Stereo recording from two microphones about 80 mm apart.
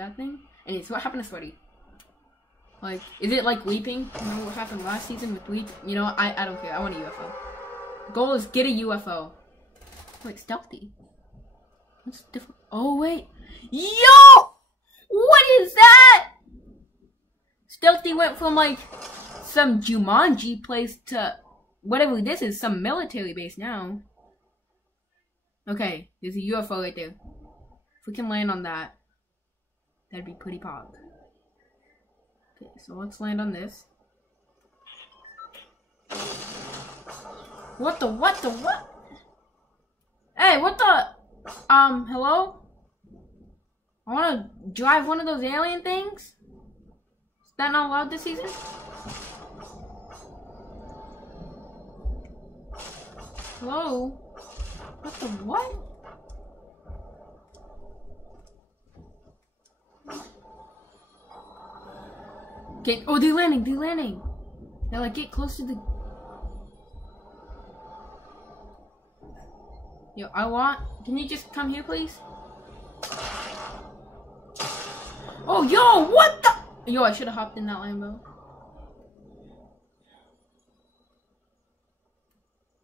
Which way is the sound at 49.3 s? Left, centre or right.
Left.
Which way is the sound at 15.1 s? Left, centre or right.
Left.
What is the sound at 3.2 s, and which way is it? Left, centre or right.
Speech, left.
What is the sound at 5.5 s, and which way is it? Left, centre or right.
Speech, left.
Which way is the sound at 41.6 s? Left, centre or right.
Left.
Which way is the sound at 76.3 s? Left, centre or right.
Left.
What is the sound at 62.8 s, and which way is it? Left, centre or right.
A woman's voice, left.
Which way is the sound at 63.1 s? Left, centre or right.
Left.